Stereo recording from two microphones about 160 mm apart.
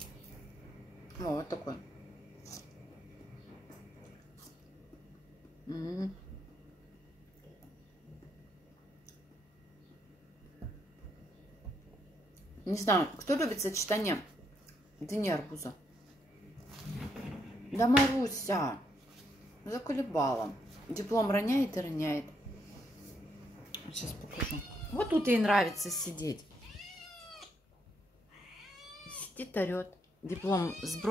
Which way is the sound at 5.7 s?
20° left (ahead or behind).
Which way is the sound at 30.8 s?
Centre (ahead or behind).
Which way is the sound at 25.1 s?
15° right (ahead or behind).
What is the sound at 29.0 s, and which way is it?
Speech, 10° left (ahead or behind).